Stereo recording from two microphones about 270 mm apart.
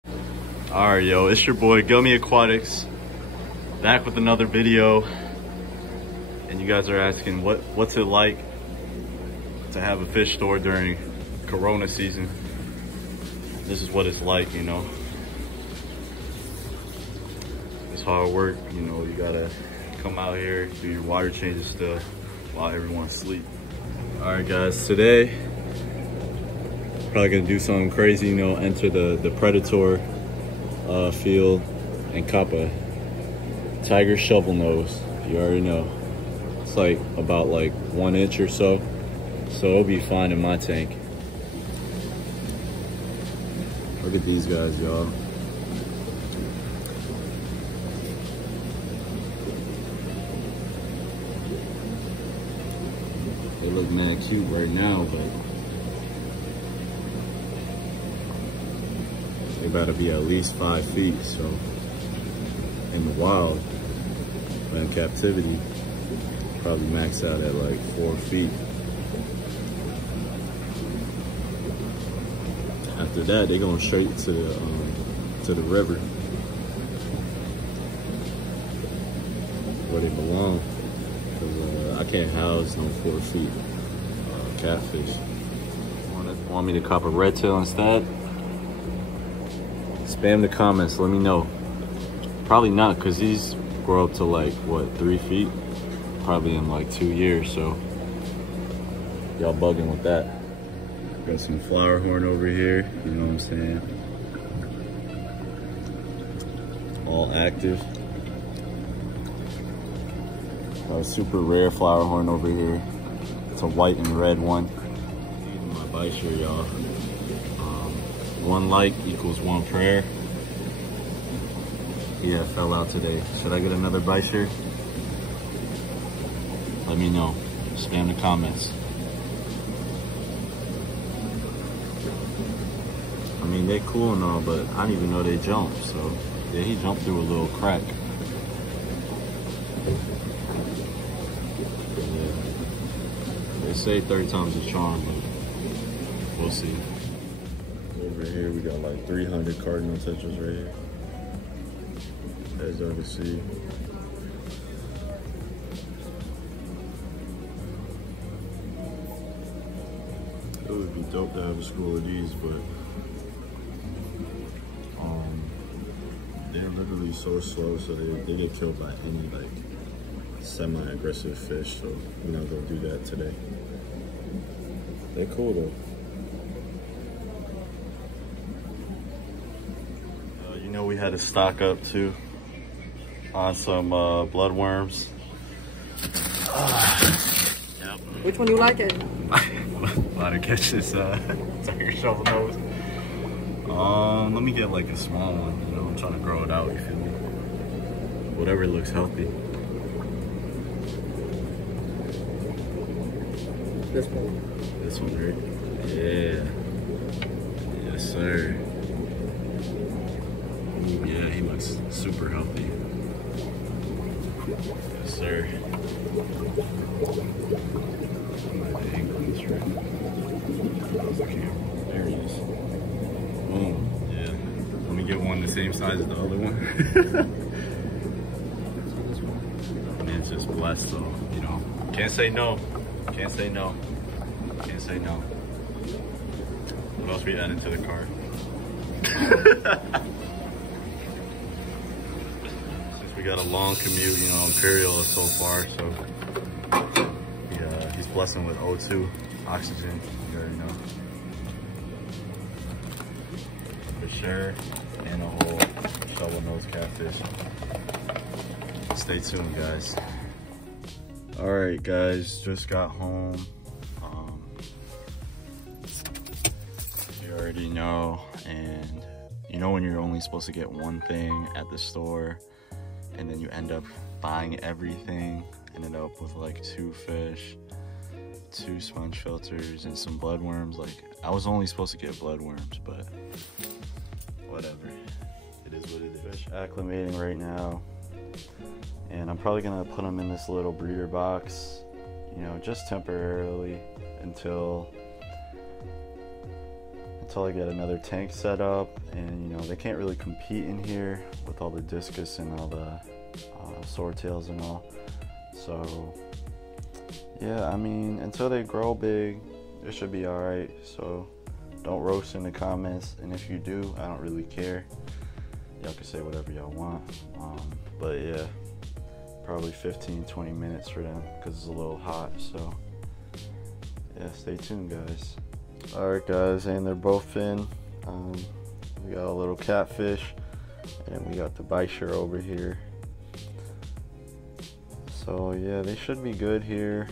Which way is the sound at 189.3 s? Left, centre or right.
Centre.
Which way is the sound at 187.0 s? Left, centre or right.
Centre.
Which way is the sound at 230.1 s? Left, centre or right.
Centre.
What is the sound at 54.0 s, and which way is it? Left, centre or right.
Speech, centre.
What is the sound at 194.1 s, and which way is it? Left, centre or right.
Speech, left.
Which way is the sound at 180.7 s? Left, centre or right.
Centre.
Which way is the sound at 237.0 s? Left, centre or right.
Centre.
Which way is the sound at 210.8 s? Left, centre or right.
Centre.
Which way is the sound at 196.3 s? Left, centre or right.
Centre.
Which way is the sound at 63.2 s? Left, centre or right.
Centre.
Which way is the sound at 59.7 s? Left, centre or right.
Centre.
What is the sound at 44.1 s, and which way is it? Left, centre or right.
Speech, centre.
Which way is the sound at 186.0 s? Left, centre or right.
Centre.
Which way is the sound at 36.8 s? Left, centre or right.
Centre.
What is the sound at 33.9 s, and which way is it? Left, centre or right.
Speech, centre.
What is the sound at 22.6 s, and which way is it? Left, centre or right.
Speech, centre.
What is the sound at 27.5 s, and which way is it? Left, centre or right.
Speech, centre.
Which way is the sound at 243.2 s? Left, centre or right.
Centre.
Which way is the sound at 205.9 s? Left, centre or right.
Centre.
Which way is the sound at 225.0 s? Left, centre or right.
Centre.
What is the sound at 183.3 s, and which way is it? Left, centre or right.
Speech, centre.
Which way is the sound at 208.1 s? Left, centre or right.
Centre.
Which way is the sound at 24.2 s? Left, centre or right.
Centre.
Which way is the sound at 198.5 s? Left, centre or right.
Centre.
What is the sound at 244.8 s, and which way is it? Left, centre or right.
Speech, centre.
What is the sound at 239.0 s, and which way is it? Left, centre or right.
Chuckle, centre.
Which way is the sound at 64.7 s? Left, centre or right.
Centre.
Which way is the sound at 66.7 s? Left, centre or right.
Centre.